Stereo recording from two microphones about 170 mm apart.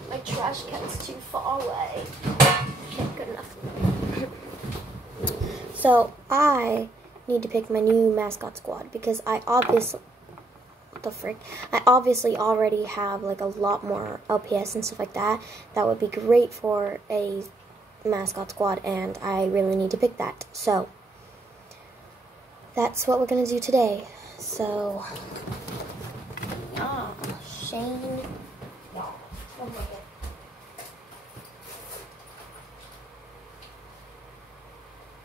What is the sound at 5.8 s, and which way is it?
A woman's voice, 10° right (ahead or behind).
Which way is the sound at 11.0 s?
15° right (ahead or behind).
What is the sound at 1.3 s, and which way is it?
A woman's voice, 15° right (ahead or behind).